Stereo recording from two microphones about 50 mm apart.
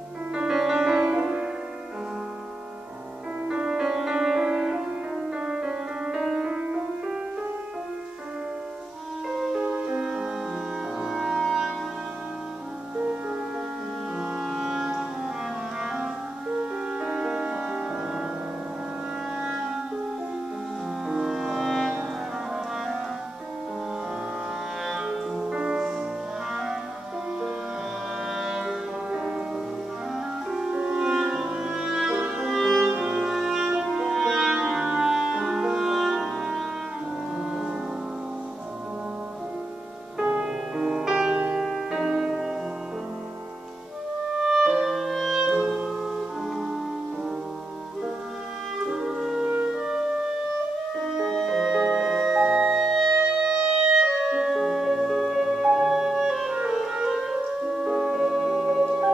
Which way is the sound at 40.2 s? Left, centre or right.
Right.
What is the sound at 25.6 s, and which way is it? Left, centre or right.
Music, centre.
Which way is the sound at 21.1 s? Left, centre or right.
Centre.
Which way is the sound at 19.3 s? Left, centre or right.
Centre.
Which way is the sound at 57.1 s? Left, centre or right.
Centre.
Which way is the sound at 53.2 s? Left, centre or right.
Centre.